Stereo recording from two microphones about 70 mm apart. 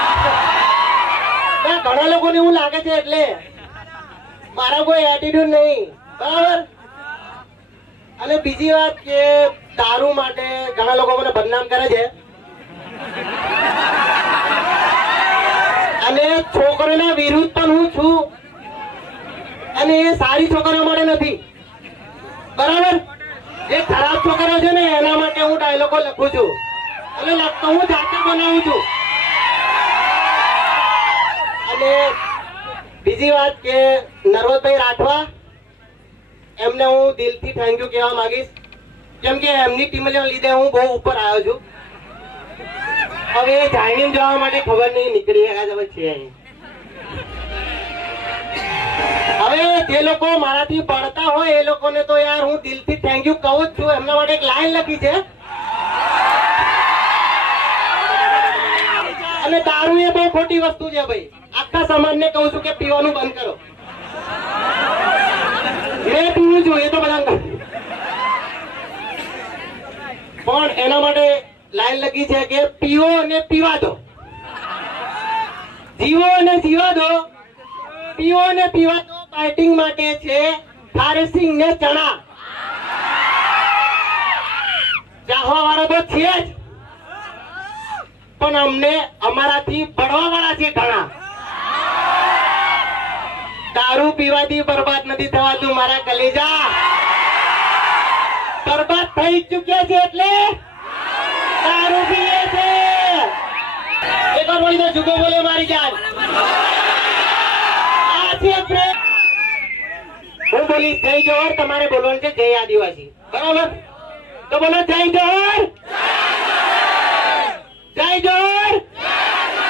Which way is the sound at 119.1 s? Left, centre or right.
Right.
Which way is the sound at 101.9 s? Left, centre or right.
Right.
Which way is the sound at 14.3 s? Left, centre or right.
Right.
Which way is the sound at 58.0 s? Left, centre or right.
Right.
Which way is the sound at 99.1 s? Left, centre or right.
Right.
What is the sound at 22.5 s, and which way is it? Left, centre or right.
A man's voice, right.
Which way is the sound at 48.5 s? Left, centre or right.
Right.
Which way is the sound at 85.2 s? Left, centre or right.
Right.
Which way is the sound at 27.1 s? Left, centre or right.
Right.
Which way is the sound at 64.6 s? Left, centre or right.
Right.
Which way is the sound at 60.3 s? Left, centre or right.
Right.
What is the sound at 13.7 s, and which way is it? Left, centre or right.
Speech, right.